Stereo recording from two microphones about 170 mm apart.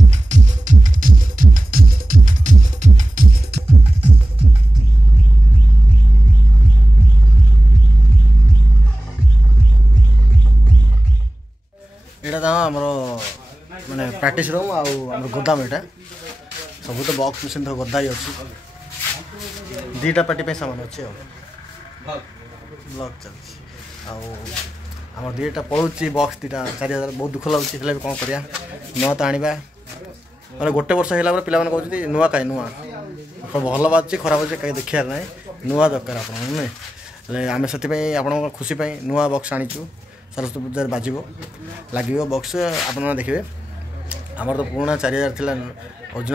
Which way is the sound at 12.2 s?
5° right (ahead or behind).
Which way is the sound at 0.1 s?
45° right (ahead or behind).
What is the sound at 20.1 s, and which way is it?
Speech, 5° left (ahead or behind).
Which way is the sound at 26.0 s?
5° right (ahead or behind).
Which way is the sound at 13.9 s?
5° right (ahead or behind).